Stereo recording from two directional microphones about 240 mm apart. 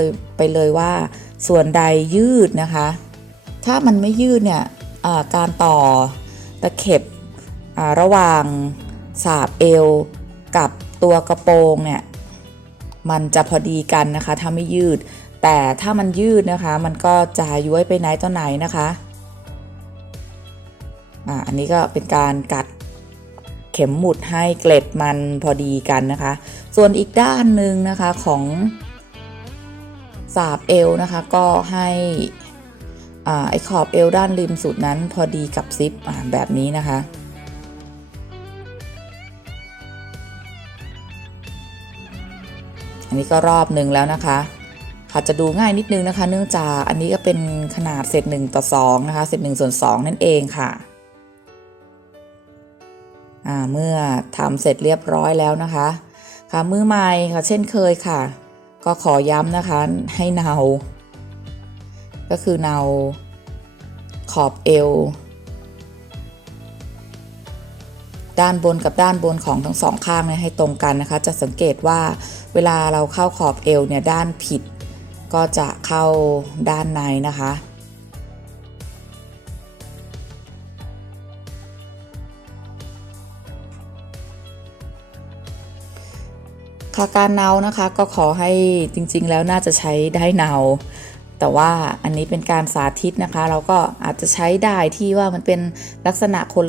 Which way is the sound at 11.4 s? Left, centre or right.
Centre.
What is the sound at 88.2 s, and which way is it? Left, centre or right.
A woman's voice, centre.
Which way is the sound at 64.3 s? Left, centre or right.
Centre.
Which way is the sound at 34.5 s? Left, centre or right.
Centre.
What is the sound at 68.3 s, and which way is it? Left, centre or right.
Speech, centre.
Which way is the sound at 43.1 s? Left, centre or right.
Centre.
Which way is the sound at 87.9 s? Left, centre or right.
Centre.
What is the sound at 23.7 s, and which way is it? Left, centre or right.
Speech, centre.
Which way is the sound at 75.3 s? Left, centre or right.
Centre.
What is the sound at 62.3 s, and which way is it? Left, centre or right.
Speech, centre.